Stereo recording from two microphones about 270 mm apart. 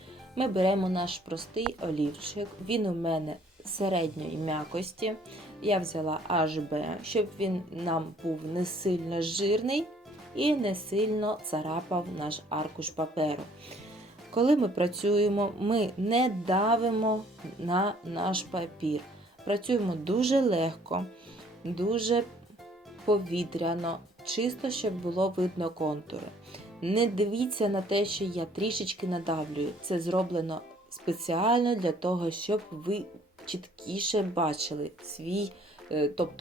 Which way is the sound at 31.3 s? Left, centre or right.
Centre.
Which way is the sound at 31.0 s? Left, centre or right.
Centre.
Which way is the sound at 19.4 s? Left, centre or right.
Centre.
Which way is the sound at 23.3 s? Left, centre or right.
Centre.